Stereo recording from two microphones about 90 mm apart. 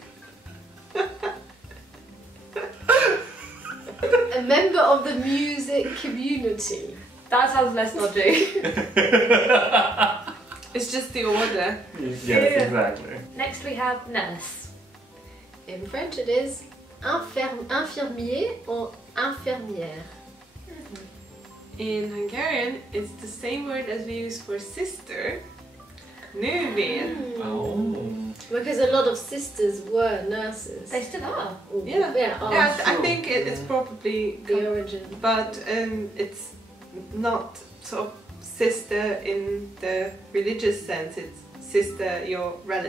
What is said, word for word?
A member of the music community. That sounds less dodgy. It's just the order. Yes, yeah. Exactly. Next we have nurse. In French it is infirm infirmier or infirmière. In Hungarian it's the same word as we use for sister. Nővér. Mm. Oh. Because a lot of sisters were nurses. They still are. Ooh. Yeah. Yeah, oh, yeah sure. I think it, it's probably the origin. But um, it's not sort of sister in the religious sense. It's sister, your relative.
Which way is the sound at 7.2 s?
15° left (ahead or behind).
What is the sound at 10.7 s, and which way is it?
A woman's voice, 5° right (ahead or behind).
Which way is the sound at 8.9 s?
15° right (ahead or behind).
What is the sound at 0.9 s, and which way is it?
Music, 5° right (ahead or behind).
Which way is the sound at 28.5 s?
Centre (ahead or behind).